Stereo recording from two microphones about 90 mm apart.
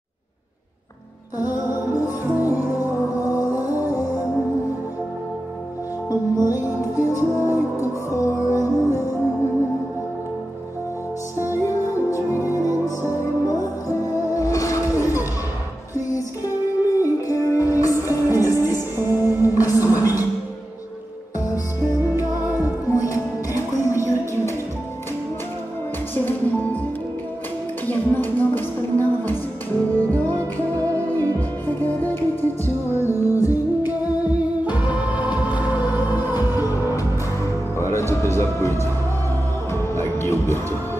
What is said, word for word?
I'm afraid of all I am. My mind feels like a foreign land. Silent dream inside my head. Please carry me, carry me, carry me home. I've spent all Мой дорогой майор Гиммлет, сегодня я вновь много вспоминала вас. Пора тебе забыть о Гилберте.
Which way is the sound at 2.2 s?
20° right (ahead or behind).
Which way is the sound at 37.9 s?
30° left (ahead or behind).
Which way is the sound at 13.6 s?
35° left (ahead or behind).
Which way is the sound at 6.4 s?
25° right (ahead or behind).